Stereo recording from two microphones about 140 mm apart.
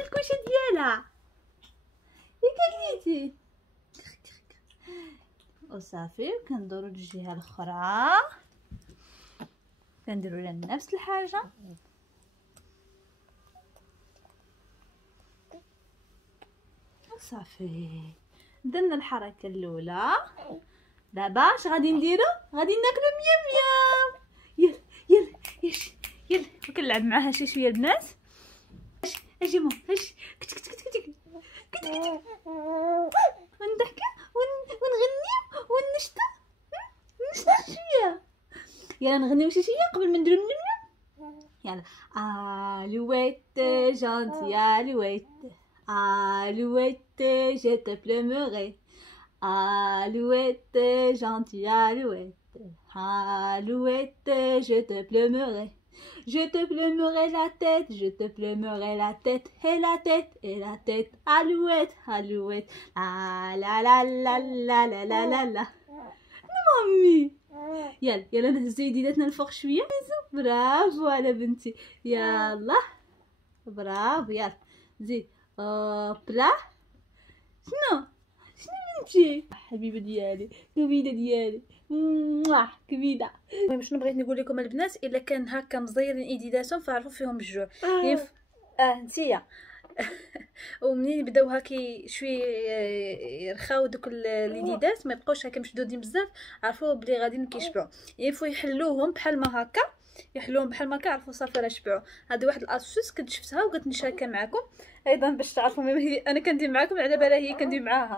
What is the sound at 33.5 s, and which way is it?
A child's voice, 25° right (ahead or behind).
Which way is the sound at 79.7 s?
40° right (ahead or behind).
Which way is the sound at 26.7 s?
10° left (ahead or behind).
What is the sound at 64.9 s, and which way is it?
Speech, 25° right (ahead or behind).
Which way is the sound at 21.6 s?
20° right (ahead or behind).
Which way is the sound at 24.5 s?
25° right (ahead or behind).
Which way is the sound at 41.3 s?
30° right (ahead or behind).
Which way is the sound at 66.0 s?
30° right (ahead or behind).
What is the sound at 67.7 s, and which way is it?
A woman's voice, 30° right (ahead or behind).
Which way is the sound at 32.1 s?
50° right (ahead or behind).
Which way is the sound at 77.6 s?
30° right (ahead or behind).